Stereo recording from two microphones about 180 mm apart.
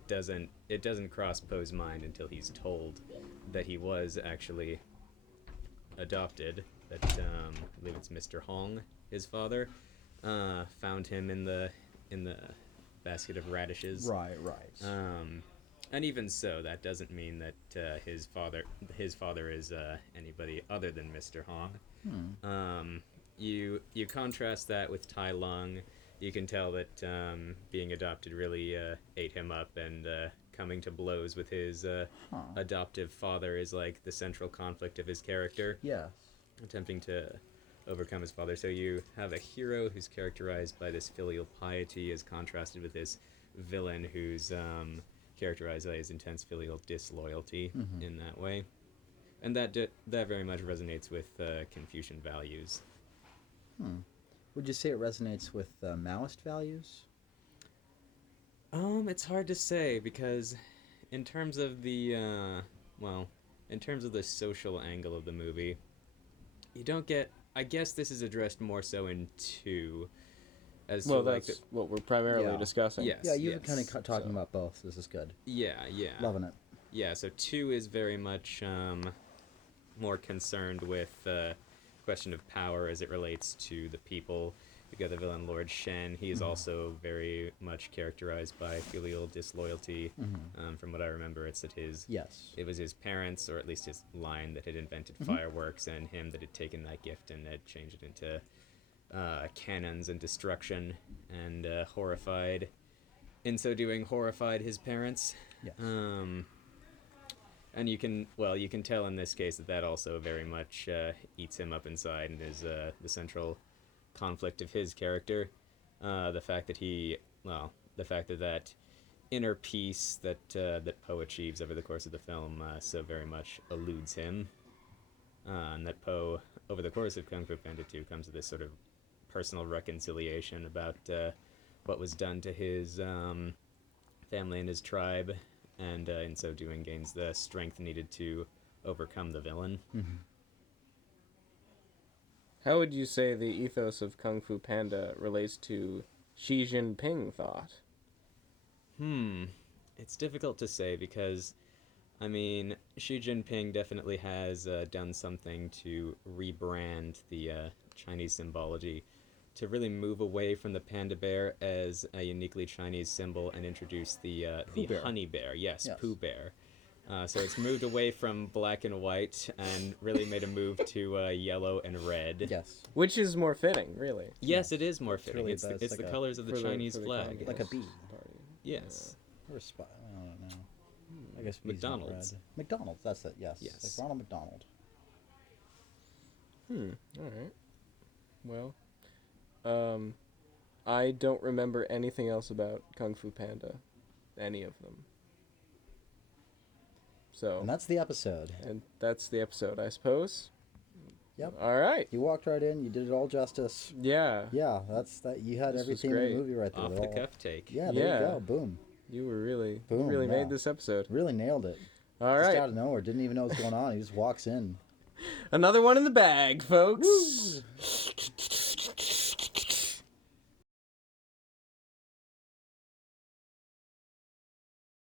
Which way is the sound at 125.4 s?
40° left (ahead or behind).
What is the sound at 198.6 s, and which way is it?
Speech, 25° right (ahead or behind).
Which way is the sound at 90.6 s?
60° left (ahead or behind).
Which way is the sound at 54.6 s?
25° left (ahead or behind).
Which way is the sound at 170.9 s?
40° left (ahead or behind).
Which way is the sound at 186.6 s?
25° right (ahead or behind).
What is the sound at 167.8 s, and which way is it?
Speech, 40° left (ahead or behind).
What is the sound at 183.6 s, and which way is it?
Speech, 45° left (ahead or behind).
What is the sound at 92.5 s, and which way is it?
Speech, 60° left (ahead or behind).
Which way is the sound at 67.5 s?
55° left (ahead or behind).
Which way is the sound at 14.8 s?
65° left (ahead or behind).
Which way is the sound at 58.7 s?
55° left (ahead or behind).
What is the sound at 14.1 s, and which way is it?
Speech, 30° left (ahead or behind).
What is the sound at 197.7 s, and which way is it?
Speech, 25° left (ahead or behind).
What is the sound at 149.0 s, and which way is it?
Speech, 40° left (ahead or behind).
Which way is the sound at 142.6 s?
30° right (ahead or behind).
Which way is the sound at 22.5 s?
65° left (ahead or behind).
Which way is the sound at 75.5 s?
60° left (ahead or behind).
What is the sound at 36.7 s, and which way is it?
Speech, 70° left (ahead or behind).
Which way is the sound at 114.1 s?
40° left (ahead or behind).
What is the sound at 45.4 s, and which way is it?
Speech, 55° left (ahead or behind).